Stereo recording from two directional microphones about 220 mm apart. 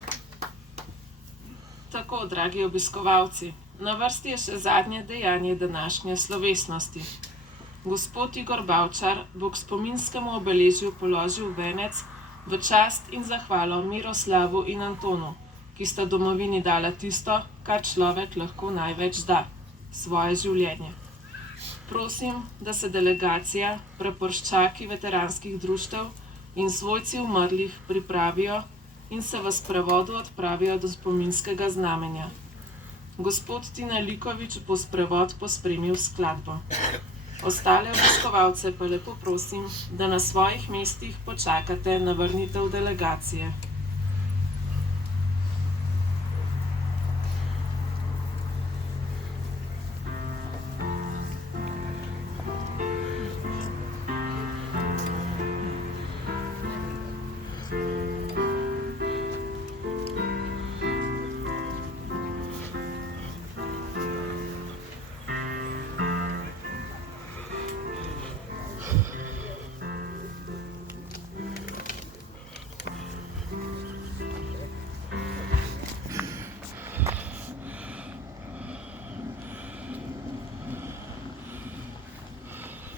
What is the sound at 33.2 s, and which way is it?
A woman's voice, 35° right (ahead or behind).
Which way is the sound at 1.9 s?
35° right (ahead or behind).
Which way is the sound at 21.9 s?
40° right (ahead or behind).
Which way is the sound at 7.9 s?
35° right (ahead or behind).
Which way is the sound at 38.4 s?
40° right (ahead or behind).